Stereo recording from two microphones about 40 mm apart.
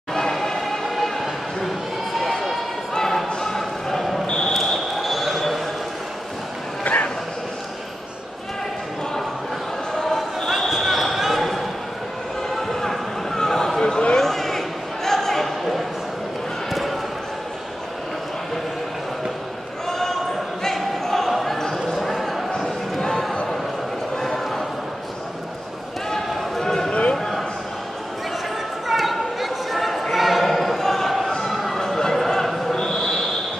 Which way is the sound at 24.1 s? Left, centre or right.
Centre.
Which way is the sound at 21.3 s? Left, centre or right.
Centre.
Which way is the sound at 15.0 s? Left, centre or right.
Centre.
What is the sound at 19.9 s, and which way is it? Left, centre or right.
Basketball bounce, centre.